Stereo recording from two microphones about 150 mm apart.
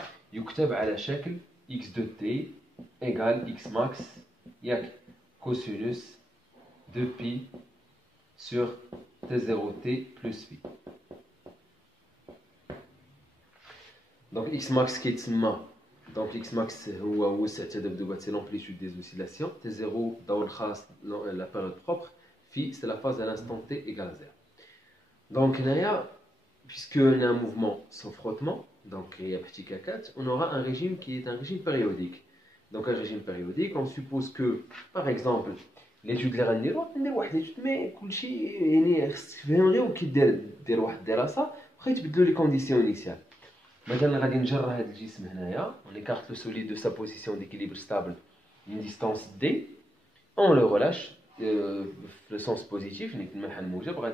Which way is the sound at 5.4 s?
5° right (ahead or behind).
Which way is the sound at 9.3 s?
5° right (ahead or behind).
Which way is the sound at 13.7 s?
5° right (ahead or behind).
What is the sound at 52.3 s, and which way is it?
Speech, 10° left (ahead or behind).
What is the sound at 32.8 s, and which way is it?
Speech, 25° left (ahead or behind).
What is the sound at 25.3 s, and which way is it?
Speech, 20° left (ahead or behind).